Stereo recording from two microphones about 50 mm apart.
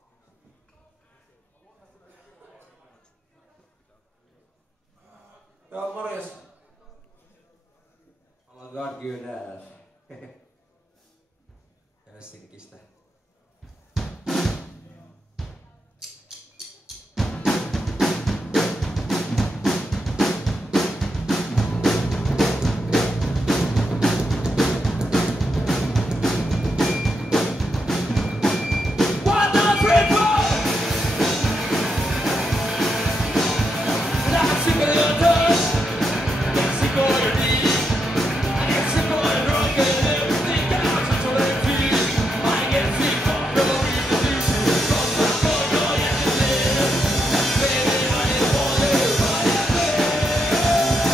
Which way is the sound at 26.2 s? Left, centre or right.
Centre.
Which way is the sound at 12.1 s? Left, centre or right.
Centre.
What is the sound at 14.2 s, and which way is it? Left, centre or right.
Drum, centre.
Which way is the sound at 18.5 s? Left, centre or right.
Centre.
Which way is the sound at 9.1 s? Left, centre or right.
Centre.